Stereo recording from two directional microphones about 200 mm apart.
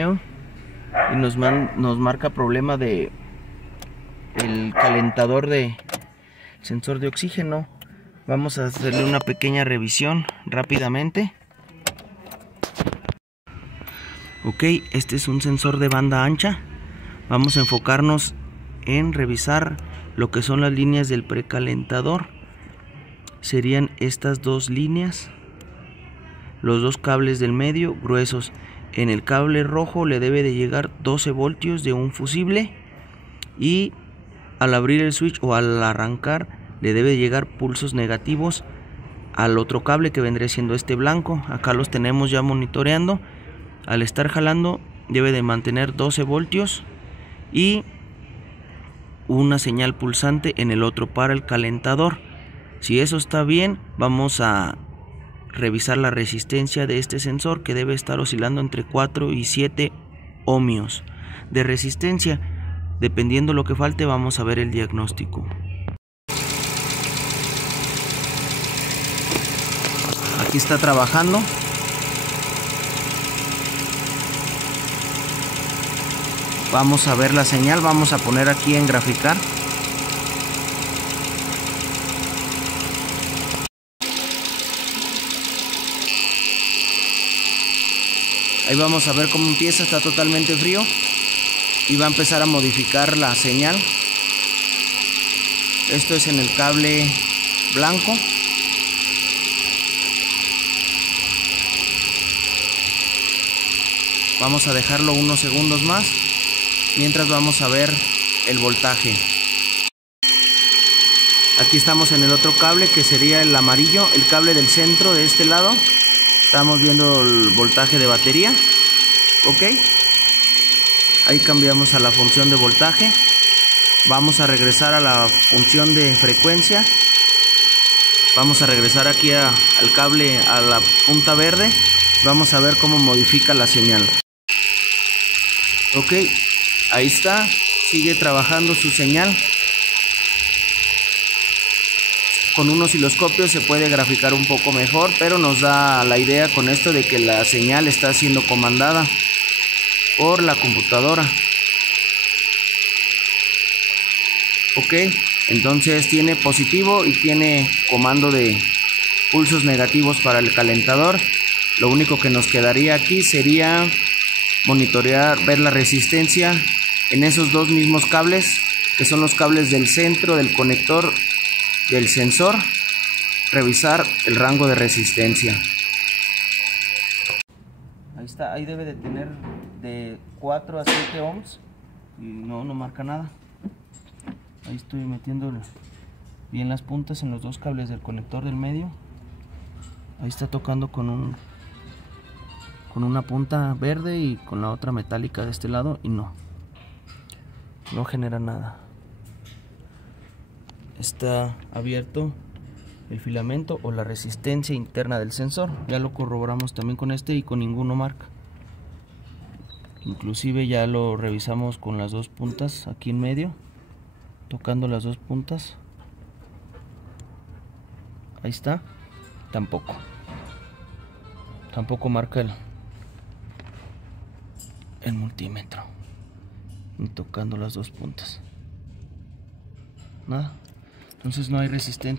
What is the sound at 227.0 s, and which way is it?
Speech, 55° right (ahead or behind).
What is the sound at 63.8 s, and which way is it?
Speech, centre (ahead or behind).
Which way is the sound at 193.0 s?
20° right (ahead or behind).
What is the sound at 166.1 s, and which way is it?
Speech, 20° left (ahead or behind).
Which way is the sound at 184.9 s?
15° right (ahead or behind).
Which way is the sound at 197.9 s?
Centre (ahead or behind).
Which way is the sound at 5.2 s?
Centre (ahead or behind).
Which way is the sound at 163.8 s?
25° left (ahead or behind).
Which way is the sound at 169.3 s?
Centre (ahead or behind).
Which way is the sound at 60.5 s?
5° left (ahead or behind).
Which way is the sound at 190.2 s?
30° right (ahead or behind).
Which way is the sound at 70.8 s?
15° left (ahead or behind).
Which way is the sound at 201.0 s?
35° left (ahead or behind).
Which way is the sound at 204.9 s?
10° right (ahead or behind).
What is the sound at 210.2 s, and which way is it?
Speech, 30° right (ahead or behind).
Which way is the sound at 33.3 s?
5° left (ahead or behind).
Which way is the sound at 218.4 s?
50° right (ahead or behind).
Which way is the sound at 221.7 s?
55° right (ahead or behind).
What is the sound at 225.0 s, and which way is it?
Speech, 50° right (ahead or behind).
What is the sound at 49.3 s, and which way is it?
Speech, 5° left (ahead or behind).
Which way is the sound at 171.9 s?
15° left (ahead or behind).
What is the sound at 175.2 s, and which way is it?
Speech, 25° left (ahead or behind).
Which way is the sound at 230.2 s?
60° right (ahead or behind).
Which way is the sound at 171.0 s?
25° left (ahead or behind).